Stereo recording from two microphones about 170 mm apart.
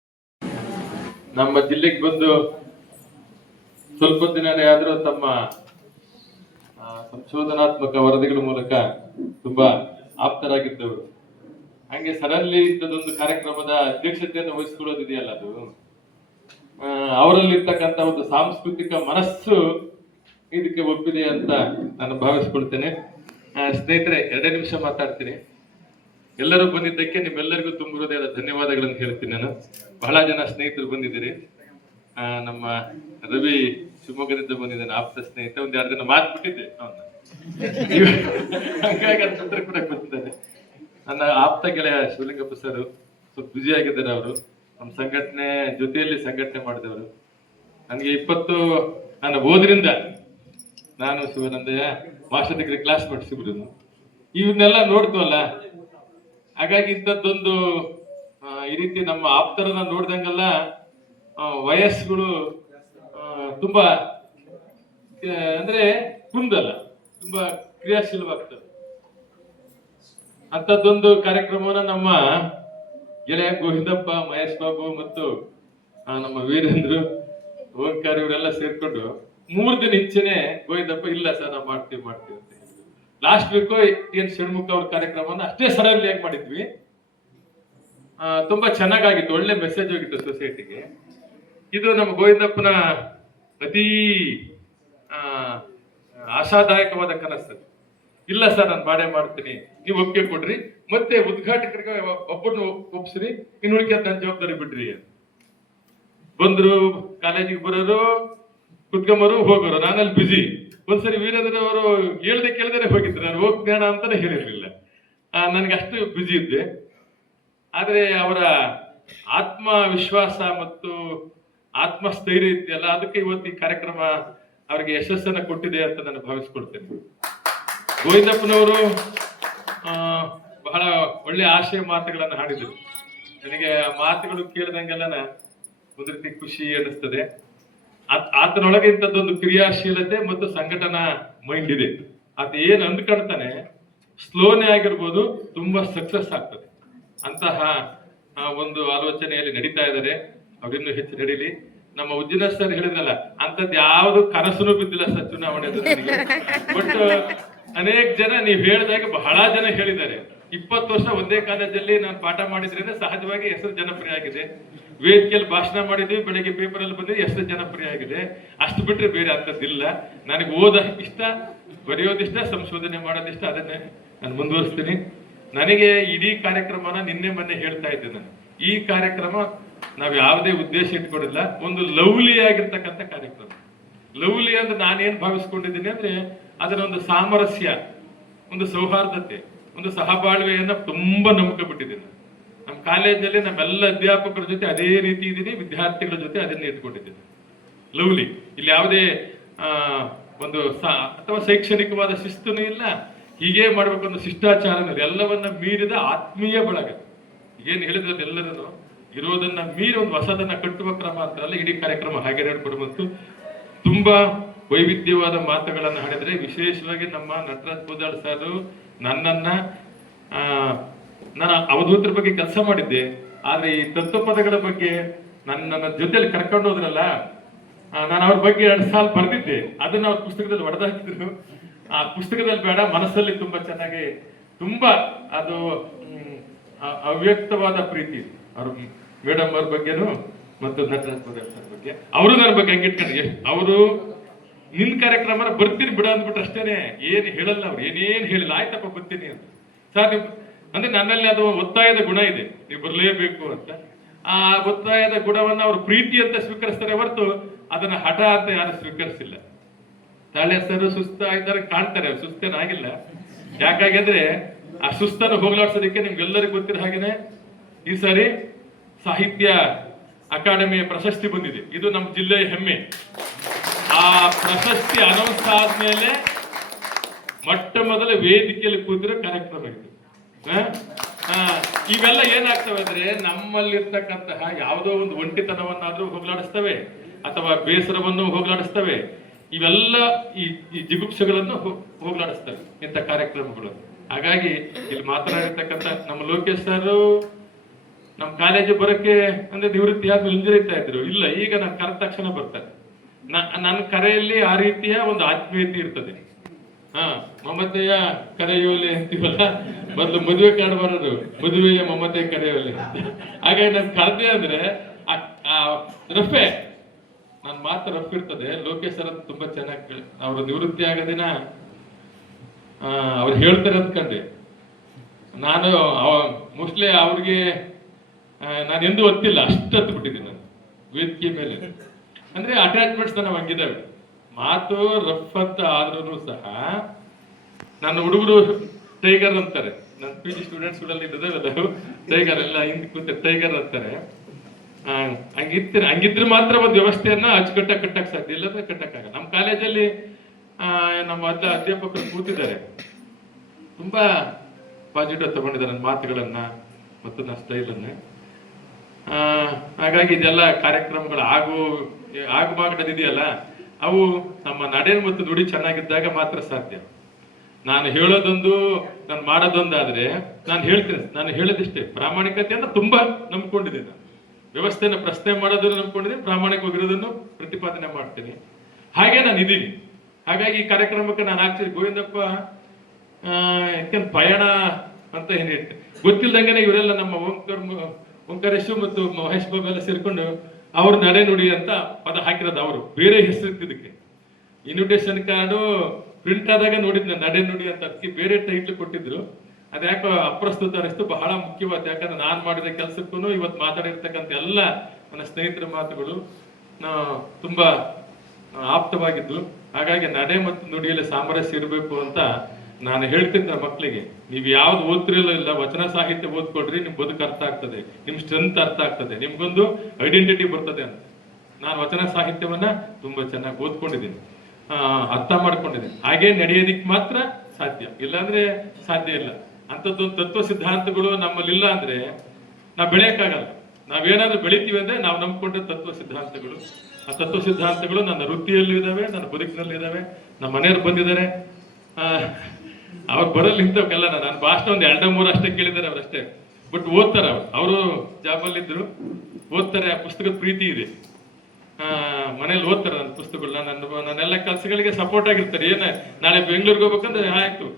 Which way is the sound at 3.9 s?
45° right (ahead or behind).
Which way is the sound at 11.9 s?
40° right (ahead or behind).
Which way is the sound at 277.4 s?
45° right (ahead or behind).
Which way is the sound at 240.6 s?
50° right (ahead or behind).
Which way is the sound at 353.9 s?
45° right (ahead or behind).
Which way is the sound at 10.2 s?
40° right (ahead or behind).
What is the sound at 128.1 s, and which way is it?
Speech, 45° right (ahead or behind).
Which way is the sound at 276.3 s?
90° right.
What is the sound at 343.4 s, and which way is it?
Speech, 45° right (ahead or behind).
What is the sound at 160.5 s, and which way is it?
A man's voice, 50° right (ahead or behind).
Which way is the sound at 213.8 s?
50° right (ahead or behind).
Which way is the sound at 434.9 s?
45° right (ahead or behind).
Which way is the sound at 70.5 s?
40° right (ahead or behind).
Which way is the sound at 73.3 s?
35° right (ahead or behind).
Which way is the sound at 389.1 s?
40° right (ahead or behind).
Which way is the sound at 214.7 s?
50° right (ahead or behind).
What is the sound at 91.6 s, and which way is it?
A man's voice, 55° right (ahead or behind).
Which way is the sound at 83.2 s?
35° right (ahead or behind).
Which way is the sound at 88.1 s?
35° right (ahead or behind).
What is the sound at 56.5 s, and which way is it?
A man's voice, 35° right (ahead or behind).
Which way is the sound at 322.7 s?
40° right (ahead or behind).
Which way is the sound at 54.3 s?
35° right (ahead or behind).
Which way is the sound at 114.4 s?
45° right (ahead or behind).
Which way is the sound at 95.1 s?
55° right (ahead or behind).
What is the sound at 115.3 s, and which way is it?
Speech, 45° right (ahead or behind).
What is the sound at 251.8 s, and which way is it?
Speech, 50° right (ahead or behind).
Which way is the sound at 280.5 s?
45° right (ahead or behind).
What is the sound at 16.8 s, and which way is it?
A man's voice, 40° right (ahead or behind).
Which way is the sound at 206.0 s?
50° right (ahead or behind).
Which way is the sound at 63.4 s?
40° right (ahead or behind).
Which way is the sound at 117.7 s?
45° right (ahead or behind).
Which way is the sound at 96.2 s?
50° right (ahead or behind).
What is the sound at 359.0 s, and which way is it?
Speech, 45° right (ahead or behind).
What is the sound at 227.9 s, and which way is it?
A man's voice, 50° right (ahead or behind).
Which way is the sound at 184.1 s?
50° right (ahead or behind).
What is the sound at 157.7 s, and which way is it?
A man's voice, 45° right (ahead or behind).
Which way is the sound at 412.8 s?
45° right (ahead or behind).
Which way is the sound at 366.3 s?
45° right (ahead or behind).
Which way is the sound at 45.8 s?
40° right (ahead or behind).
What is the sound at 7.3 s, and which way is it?
A man's voice, 40° right (ahead or behind).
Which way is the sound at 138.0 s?
50° right (ahead or behind).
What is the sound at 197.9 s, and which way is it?
A man's voice, 50° right (ahead or behind).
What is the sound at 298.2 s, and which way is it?
A man's voice, 45° right (ahead or behind).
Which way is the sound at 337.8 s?
45° right (ahead or behind).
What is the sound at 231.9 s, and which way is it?
A man's voice, 50° right (ahead or behind).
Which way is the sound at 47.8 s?
45° right (ahead or behind).